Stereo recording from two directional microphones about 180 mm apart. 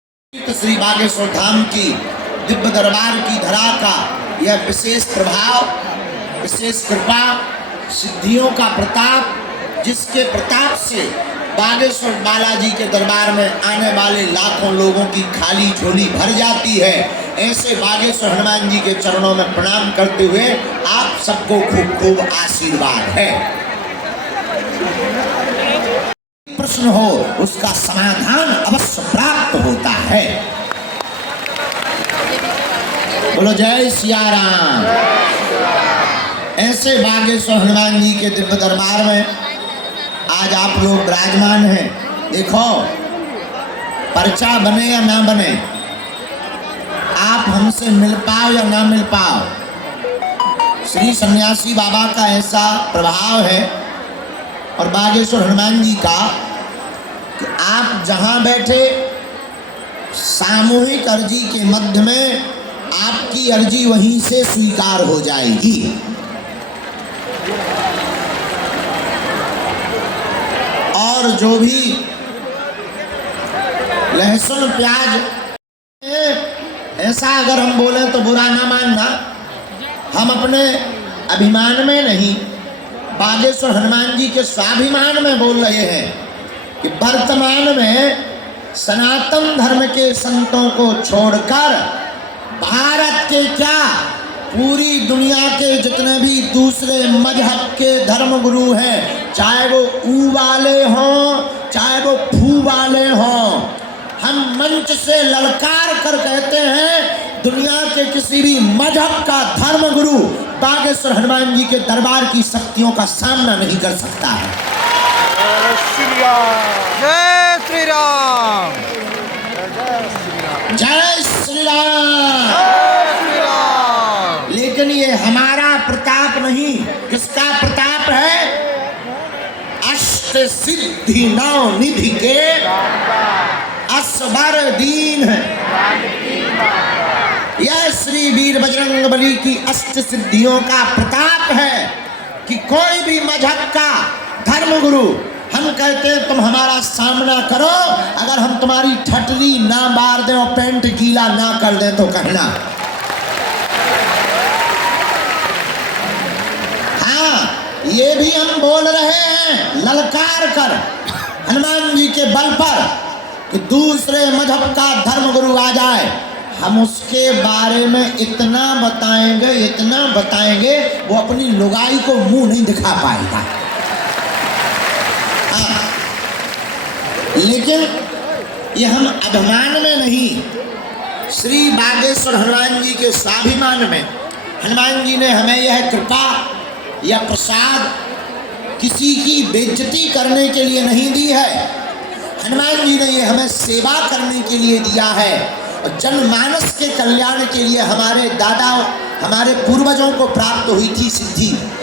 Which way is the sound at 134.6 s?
15° left (ahead or behind).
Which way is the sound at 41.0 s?
15° left (ahead or behind).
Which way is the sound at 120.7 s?
25° left (ahead or behind).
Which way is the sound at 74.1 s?
15° left (ahead or behind).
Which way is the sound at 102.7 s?
15° left (ahead or behind).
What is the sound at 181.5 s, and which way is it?
Speech, 55° left (ahead or behind).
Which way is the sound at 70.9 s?
15° left (ahead or behind).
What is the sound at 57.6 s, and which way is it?
Speech, 20° left (ahead or behind).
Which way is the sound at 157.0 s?
20° left (ahead or behind).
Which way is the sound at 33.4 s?
25° left (ahead or behind).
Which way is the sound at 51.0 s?
20° left (ahead or behind).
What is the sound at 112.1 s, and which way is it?
Music, 15° left (ahead or behind).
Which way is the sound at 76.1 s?
15° left (ahead or behind).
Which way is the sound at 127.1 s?
10° left (ahead or behind).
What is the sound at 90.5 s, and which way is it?
A man's voice, 15° left (ahead or behind).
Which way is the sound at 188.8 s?
25° left (ahead or behind).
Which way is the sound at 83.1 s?
15° left (ahead or behind).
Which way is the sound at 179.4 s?
40° left (ahead or behind).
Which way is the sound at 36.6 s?
30° left (ahead or behind).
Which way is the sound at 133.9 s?
15° left (ahead or behind).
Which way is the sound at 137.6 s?
15° left (ahead or behind).